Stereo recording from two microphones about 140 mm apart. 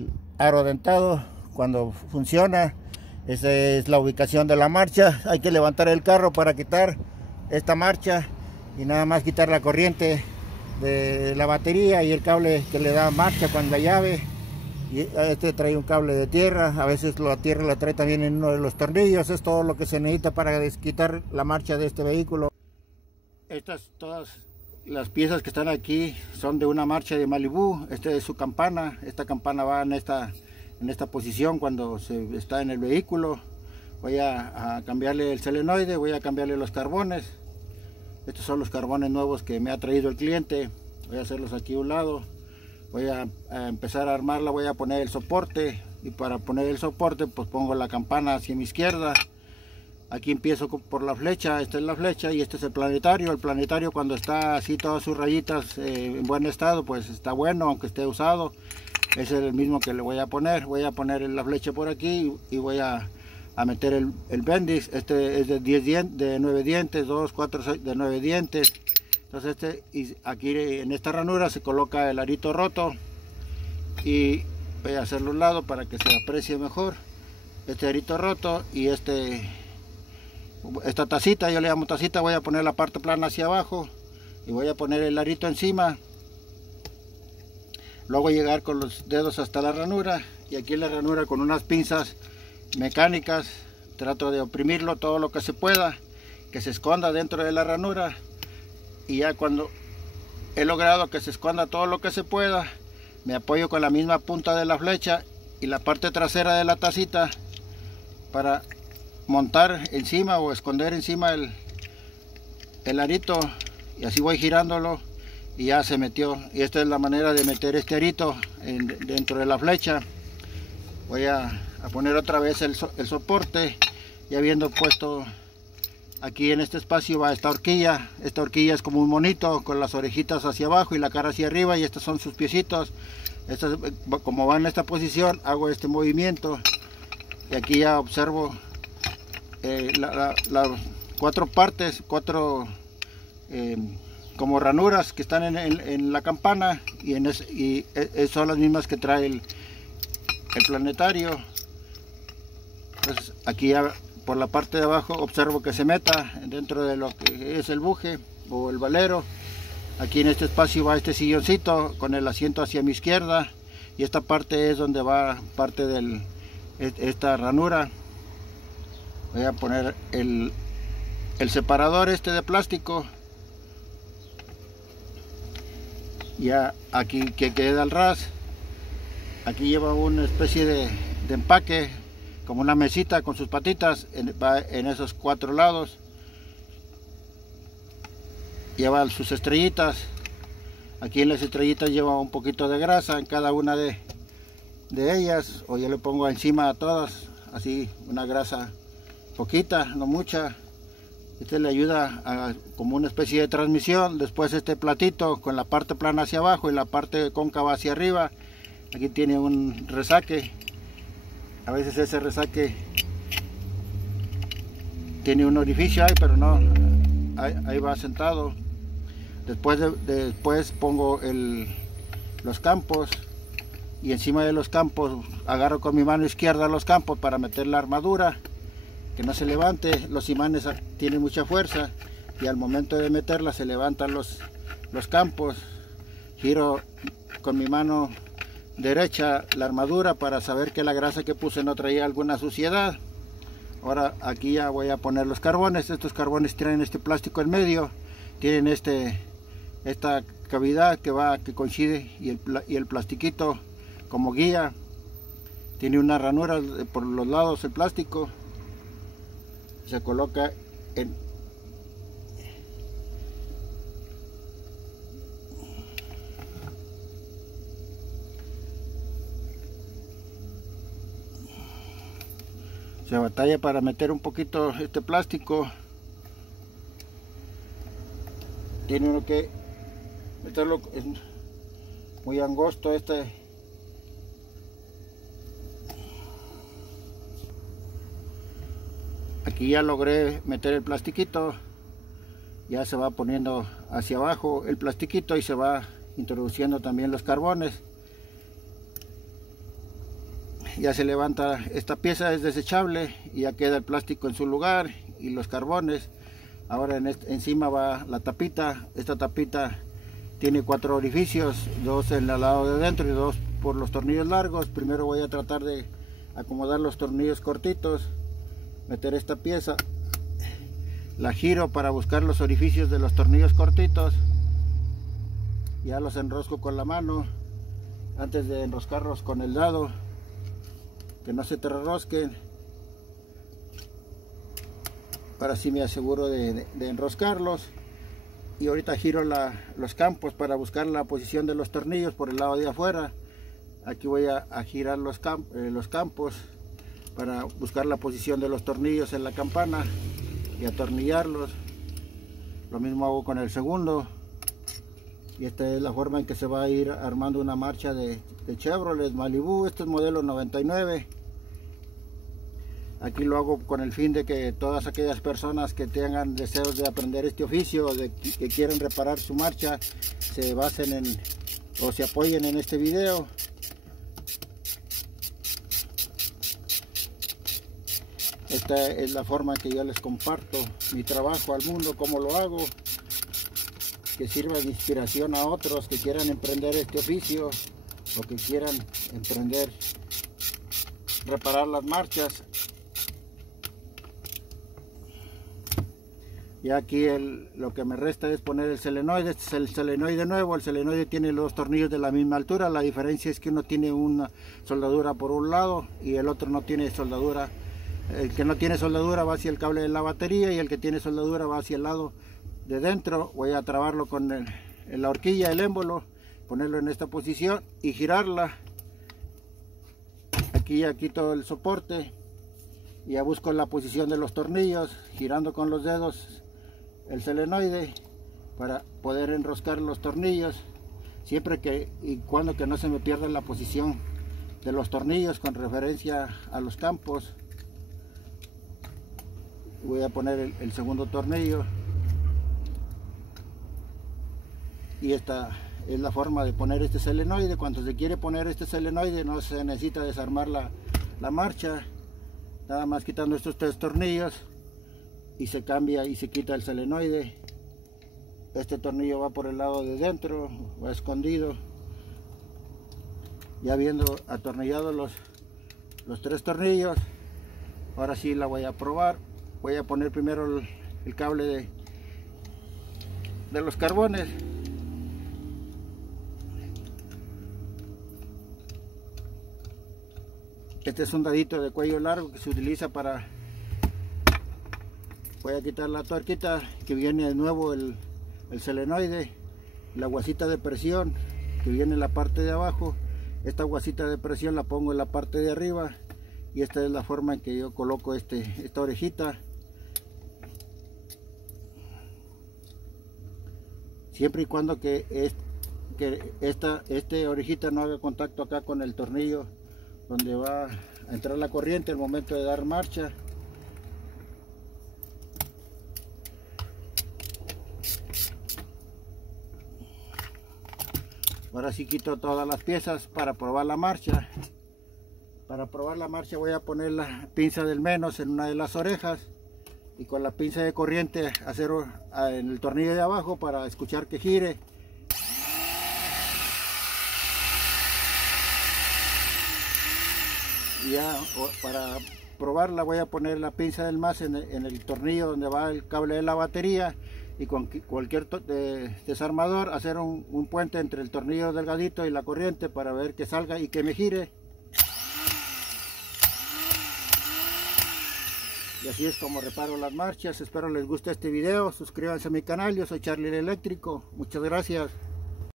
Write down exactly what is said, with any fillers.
Aro dentado, cuando funciona, esa es la ubicación de la marcha. Hay que levantar el carro para quitar esta marcha y nada más quitar la corriente de la batería y el cable que le da marcha cuando la llave. Y este trae un cable de tierra, a veces la tierra la trae también en uno de los tornillos. Es todo lo que se necesita para quitar la marcha de este vehículo. Estas todas las piezas que están aquí son de una marcha de Malibu. Esta es su campana. Esta campana va en esta, en esta posición cuando se está en el vehículo. Voy a, a cambiarle el solenoide, voy a cambiarle los carbones. Estos son los carbones nuevos que me ha traído el cliente. Voy a hacerlos aquí a un lado. Voy a, a empezar a armarla, voy a poner el soporte. Y para poner el soporte pues pongo la campana hacia mi izquierda. Aquí empiezo por la flecha, esta es la flecha y este es el planetario. El planetario cuando está así todas sus rayitas eh, en buen estado pues está bueno, aunque esté usado. Ese es el mismo que le voy a poner. Voy a poner la flecha por aquí y voy a, a meter el, el bendix. Este es de diez dientes, de nueve dientes, dos, cuatro, seis, de nueve dientes. Entonces este, y aquí en esta ranura se coloca el arito roto y voy a hacerlo a un lado para que se aprecie mejor. Este arito roto y este, esta tacita, yo le llamo tacita, voy a poner la parte plana hacia abajo y voy a poner el arito encima. Luego llegar con los dedos hasta la ranura y aquí en la ranura con unas pinzas mecánicas trato de oprimirlo todo lo que se pueda, que se esconda dentro de la ranura. Y ya cuando he logrado que se esconda todo lo que se pueda, me apoyo con la misma punta de la flecha y la parte trasera de la tacita para montar encima o esconder encima el, el arito, y así voy girándolo y ya se metió. Y esta es la manera de meter este arito en, dentro de la flecha. Voy a, a poner otra vez el, el soporte, ya habiendo puesto. Aquí en este espacio va esta horquilla. Esta horquilla es como un monito con las orejitas hacia abajo y la cara hacia arriba, y estos son sus piecitos. Esto, como va en esta posición, hago este movimiento y aquí ya observo eh, las la, la cuatro partes, cuatro eh, como ranuras que están en, en, en la campana, y, en es, y es, son las mismas que trae el, el planetario. Entonces aquí ya por la parte de abajo observo que se meta dentro de lo que es el buje o el valero. Aquí en este espacio va este silloncito con el asiento hacia mi izquierda, y esta parte es donde va parte de esta ranura. Voy a poner el, el separador este de plástico. Ya aquí que queda al ras. Aquí lleva una especie de, de empaque como una mesita con sus patitas, en, va en esos cuatro lados. Lleva sus estrellitas. Aquí en las estrellitas lleva un poquito de grasa en cada una de, de ellas, o yo le pongo encima a todas así una grasa poquita, no mucha. Este le ayuda a, como una especie de transmisión. Después este platito con la parte plana hacia abajo y la parte cóncava hacia arriba. Aquí tiene un resaque. A veces ese resaque tiene un orificio ahí, pero no, ahí, ahí va sentado. Después, de, de, después pongo el, los campos, y encima de los campos agarro con mi mano izquierda los campos para meter la armadura, que no se levante. Los imanes tienen mucha fuerza y al momento de meterla se levantan los, los campos. Giro con mi mano derecha la armadura para saber que la grasa que puse no traía alguna suciedad. Ahora aquí ya voy a poner los carbones. Estos carbones tienen este plástico en medio, tienen este esta cavidad que va que coincide, y el, y el plastiquito como guía. Tiene una ranura por los lados el plástico. Se coloca en se batalla para meter un poquito este plástico. Tiene uno que meterlo, es muy angosto este. Aquí ya logré meter el plastiquito. Ya se va poniendo hacia abajo el plastiquito y se va introduciendo también los carbones. Ya se levanta, esta pieza es desechable y ya queda el plástico en su lugar y los carbones. Ahora en este, encima va la tapita. Esta tapita tiene cuatro orificios, dos en el lado de adentro y dos por los tornillos largos. Primero voy a tratar de acomodar los tornillos cortitos, meter esta pieza, la giro para buscar los orificios de los tornillos cortitos, ya los enrosco con la mano antes de enroscarlos con el dado, que no se te enrosquen. Para así me aseguro de, de, de enroscarlos. Y ahorita giro la, los campos para buscar la posición de los tornillos por el lado de afuera. Aquí voy a, a girar los, camp, eh, los campos para buscar la posición de los tornillos en la campana y atornillarlos. Lo mismo hago con el segundo. Y esta es la forma en que se va a ir armando una marcha de, de Chevrolet Malibu. Este es modelo noventa y nueve. Aquí lo hago con el fin de que todas aquellas personas que tengan deseos de aprender este oficio, de que quieran reparar su marcha, se basen en o se apoyen en este video. Esta es la forma en que yo les comparto mi trabajo al mundo, cómo lo hago, que sirva de inspiración a otros que quieran emprender este oficio o que quieran emprender reparar las marchas. Y aquí el, lo que me resta es poner el solenoide. Este es el solenoide nuevo. El solenoide tiene los tornillos de la misma altura. La diferencia es que uno tiene una soldadura por un lado y el otro no tiene soldadura. El que no tiene soldadura va hacia el cable de la batería y el que tiene soldadura va hacia el lado de dentro. Voy a trabarlo con el, la horquilla, el émbolo, ponerlo en esta posición y girarla. Aquí ya quito el soporte y ya busco la posición de los tornillos, girando con los dedos el solenoide para poder enroscar los tornillos, siempre que y cuando que no se me pierda la posición de los tornillos con referencia a los campos. Voy a poner el, el segundo tornillo y esta es la forma de poner este solenoide. Cuando se quiere poner este solenoide no se necesita desarmar la, la marcha, nada más quitando estos tres tornillos y se cambia y se quita el solenoide. Este tornillo va por el lado de dentro, va escondido. Ya habiendo atornillado los, los tres tornillos, ahora sí la voy a probar. Voy a poner primero el, el cable de, de los carbones. Este es un dadito de cuello largo que se utiliza para... Voy a quitar la tuerquita que viene de nuevo el, el solenoide, la guasita de presión que viene en la parte de abajo. Esta guasita de presión la pongo en la parte de arriba y esta es la forma en que yo coloco este, esta orejita. Siempre y cuando que, es, que esta este orejita no haga contacto acá con el tornillo donde va a entrar la corriente al momento de dar marcha. Ahora sí quito todas las piezas para probar la marcha. Para probar la marcha voy a poner la pinza del menos en una de las orejas y con la pinza de corriente hacer en el tornillo de abajo para escuchar que gire. Y ya para probarla voy a poner la pinza del más en el, en el tornillo donde va el cable de la batería y con cualquier de, desarmador hacer un, un puente entre el tornillo delgadito y la corriente para ver que salga y que me gire. Y así es como reparo las marchas. Espero les guste este video. Suscríbanse a mi canal. Yo soy Charlie el Eléctrico. Muchas gracias.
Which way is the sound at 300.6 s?
Centre (ahead or behind).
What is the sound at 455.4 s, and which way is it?
Speech, 30° left (ahead or behind).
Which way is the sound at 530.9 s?
5° right (ahead or behind).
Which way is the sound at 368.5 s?
25° left (ahead or behind).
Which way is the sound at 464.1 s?
10° left (ahead or behind).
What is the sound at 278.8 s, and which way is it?
Speech, 40° left (ahead or behind).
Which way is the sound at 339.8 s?
5° left (ahead or behind).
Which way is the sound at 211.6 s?
15° right (ahead or behind).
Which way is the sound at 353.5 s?
15° right (ahead or behind).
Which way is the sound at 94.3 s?
Centre (ahead or behind).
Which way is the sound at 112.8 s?
5° left (ahead or behind).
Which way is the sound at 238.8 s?
10° left (ahead or behind).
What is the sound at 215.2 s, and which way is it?
Speech, 5° right (ahead or behind).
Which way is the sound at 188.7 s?
5° left (ahead or behind).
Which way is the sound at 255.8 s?
5° left (ahead or behind).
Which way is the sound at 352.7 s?
10° left (ahead or behind).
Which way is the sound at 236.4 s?
20° left (ahead or behind).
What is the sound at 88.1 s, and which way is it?
Speech, 5° left (ahead or behind).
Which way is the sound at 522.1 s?
15° left (ahead or behind).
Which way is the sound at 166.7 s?
10° right (ahead or behind).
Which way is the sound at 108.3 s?
15° left (ahead or behind).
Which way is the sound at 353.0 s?
10° right (ahead or behind).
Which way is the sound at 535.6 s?
10° left (ahead or behind).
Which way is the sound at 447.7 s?
30° left (ahead or behind).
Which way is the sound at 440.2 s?
20° left (ahead or behind).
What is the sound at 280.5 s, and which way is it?
Speech, 35° left (ahead or behind).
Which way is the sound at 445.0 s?
25° left (ahead or behind).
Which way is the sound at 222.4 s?
20° left (ahead or behind).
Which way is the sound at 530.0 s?
35° left (ahead or behind).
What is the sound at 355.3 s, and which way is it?
Speech, 45° right (ahead or behind).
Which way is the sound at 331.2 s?
25° left (ahead or behind).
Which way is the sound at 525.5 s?
35° left (ahead or behind).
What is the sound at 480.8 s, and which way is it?
Speech, 20° left (ahead or behind).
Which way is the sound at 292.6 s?
15° left (ahead or behind).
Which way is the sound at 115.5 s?
Centre (ahead or behind).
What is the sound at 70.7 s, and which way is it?
Speech, 5° right (ahead or behind).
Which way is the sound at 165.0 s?
15° left (ahead or behind).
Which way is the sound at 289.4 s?
10° left (ahead or behind).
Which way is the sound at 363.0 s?
15° left (ahead or behind).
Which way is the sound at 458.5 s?
60° left (ahead or behind).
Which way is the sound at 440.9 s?
10° left (ahead or behind).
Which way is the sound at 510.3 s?
45° left (ahead or behind).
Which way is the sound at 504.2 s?
25° left (ahead or behind).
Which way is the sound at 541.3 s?
Centre (ahead or behind).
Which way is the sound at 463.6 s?
25° left (ahead or behind).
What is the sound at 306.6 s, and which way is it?
Speech, 10° left (ahead or behind).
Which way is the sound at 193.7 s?
5° right (ahead or behind).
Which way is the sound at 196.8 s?
20° left (ahead or behind).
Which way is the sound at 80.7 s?
5° left (ahead or behind).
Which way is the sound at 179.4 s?
20° left (ahead or behind).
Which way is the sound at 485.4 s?
25° left (ahead or behind).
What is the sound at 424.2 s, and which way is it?
Speech, 25° left (ahead or behind).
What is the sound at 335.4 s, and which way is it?
Speech, 25° left (ahead or behind).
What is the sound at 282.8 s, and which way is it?
Speech, 35° left (ahead or behind).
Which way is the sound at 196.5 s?
10° left (ahead or behind).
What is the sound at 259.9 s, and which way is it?
Speech, 35° left (ahead or behind).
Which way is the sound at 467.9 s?
Centre (ahead or behind).